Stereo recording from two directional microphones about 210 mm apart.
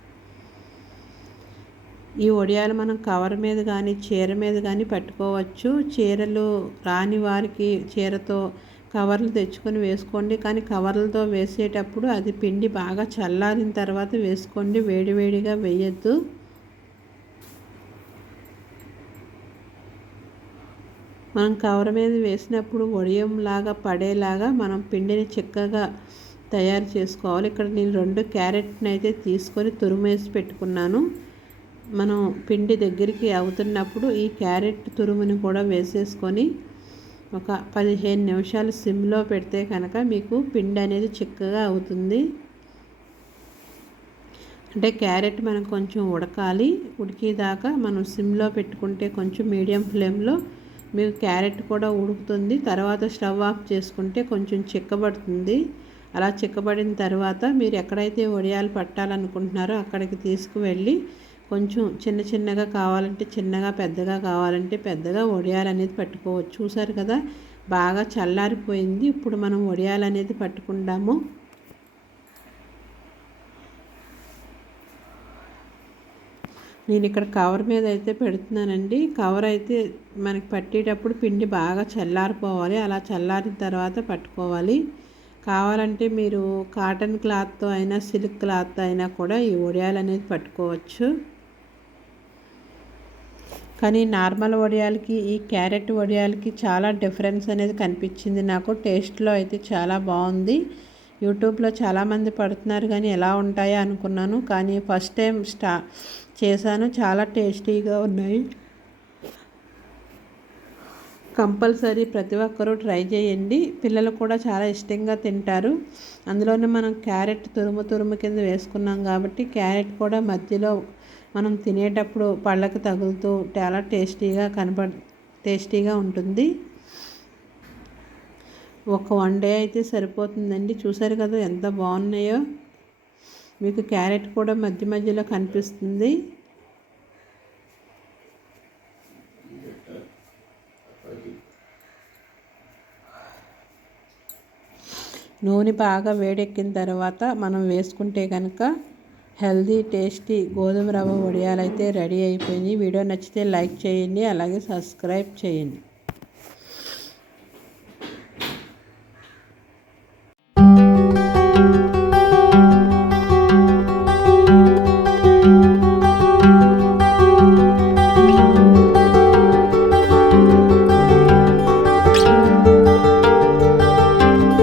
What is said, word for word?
ఈ వడియాలు మనం కవర్ మీద కానీ చీర మీద కానీ పెట్టుకోవచ్చు. చీరలు రాని వారికి చీరతో కవర్లు తెచ్చుకొని వేసుకోండి. కానీ కవర్లతో వేసేటప్పుడు అది పిండి బాగా చల్లారిన తర్వాత వేసుకోండి, వేడివేడిగా వేయద్దు. మనం కవర్ మీద వేసినప్పుడు వడియంలాగా పడేలాగా మనం పిండిని చిక్కగా తయారు చేసుకోవాలి. ఇక్కడ నేను రెండు క్యారెట్ని అయితే తీసుకొని తురుమేసి పెట్టుకున్నాను. మనం పిండి దగ్గరికి అవుతున్నప్పుడు ఈ క్యారెట్ తురుముని కూడా వేసేసుకొని ఒక పదిహేను నిమిషాలు సిమ్లో పెడితే కనుక మీకు పిండి అనేది చిక్కగా అవుతుంది. అంటే క్యారెట్ మనం కొంచెం ఉడకాలి, ఉడికేదాకా మనం సిమ్లో పెట్టుకుంటే కొంచెం మీడియం ఫ్లేమ్లో మీకు క్యారెట్ కూడా ఉడుకుతుంది. తర్వాత స్టవ్ ఆఫ్ చేసుకుంటే కొంచెం చిక్కబడుతుంది. అలా చిక్కబడిన తర్వాత మీరు ఎక్కడైతే వడియాలు పట్టాలనుకుంటున్నారో అక్కడికి తీసుకువెళ్ళి కొంచెం చిన్న చిన్నగా కావాలంటే చిన్నగా, పెద్దగా కావాలంటే పెద్దగా వడియాలు అనేది పట్టుకోవచ్చు. చూసారు కదా, బాగా చల్లారిపోయింది. ఇప్పుడు మనం వడియాలు అనేది పట్టుకుంటాము. నేను ఇక్కడ కవర్ మీద అయితే పెడుతున్నానండి. కవర్ అయితే మనకి పట్టేటప్పుడు పిండి బాగా చల్లారిపోవాలి. అలా చల్లారిన తర్వాత పట్టుకోవాలి. కావాలంటే మీరు కాటన్ క్లాత్తో అయినా సిల్క్ క్లాత్తో అయినా కూడా ఈ వడియాలు అనేది పట్టుకోవచ్చు. కానీ నార్మల్ వడియాలకి ఈ క్యారెట్ వడియాలకి చాలా డిఫరెన్స్ అనేది కనిపించింది నాకు. టేస్ట్లో అయితే చాలా బాగుంది. యూట్యూబ్లో చాలామంది పడుతున్నారు కానీ ఎలా ఉంటాయో అనుకున్నాను. కానీ ఫస్ట్ టైం స్టా చేశాను, చాలా టేస్టీగా ఉన్నాయి. కంపల్సరీ ప్రతి ఒక్కరూ ట్రై చేయండి. పిల్లలు కూడా చాలా ఇష్టంగా తింటారు. అందులోనే మనం క్యారెట్ తురుము తురుము కింద వేసుకున్నాం కాబట్టి క్యారెట్ కూడా మధ్యలో మనం తినేటప్పుడు పళ్ళకి తగులుతూ చాలా టేస్టీగా కనప టేస్టీగా ఉంటుంది. ఒక వన్ డే అయితే సరిపోతుందండి. చూసారు కదా ఎంత బాగున్నాయో. మీకు క్యారెట్ కూడా మధ్య మధ్యలో కనిపిస్తుంది. నూనె బాగా వేడెక్కిన తర్వాత మనం వేసుకుంటే కనుక హెల్దీ టేస్టీ గోధుమ రవ్వ వడియాలు అయితే రెడీ అయిపోయింది. వీడియో నచ్చితే లైక్ చేయండి, అలాగే సబ్స్క్రైబ్ చేయండి.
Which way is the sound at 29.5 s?
5° right (ahead or behind).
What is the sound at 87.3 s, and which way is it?
A woman's voice, centre (ahead or behind).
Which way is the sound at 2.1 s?
5° right (ahead or behind).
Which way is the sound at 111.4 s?
10° right (ahead or behind).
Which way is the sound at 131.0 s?
5° right (ahead or behind).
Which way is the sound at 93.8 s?
Centre (ahead or behind).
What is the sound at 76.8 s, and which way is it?
Speech, 10° right (ahead or behind).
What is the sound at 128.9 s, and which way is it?
A woman's voice, 5° right (ahead or behind).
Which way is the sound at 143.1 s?
10° right (ahead or behind).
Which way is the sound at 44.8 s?
5° right (ahead or behind).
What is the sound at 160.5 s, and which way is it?
Music, centre (ahead or behind).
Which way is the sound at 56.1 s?
5° right (ahead or behind).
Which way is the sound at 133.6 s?
5° right (ahead or behind).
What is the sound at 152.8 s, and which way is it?
A woman's voice, centre (ahead or behind).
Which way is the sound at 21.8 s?
5° right (ahead or behind).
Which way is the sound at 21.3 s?
5° right (ahead or behind).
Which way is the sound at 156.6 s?
10° right (ahead or behind).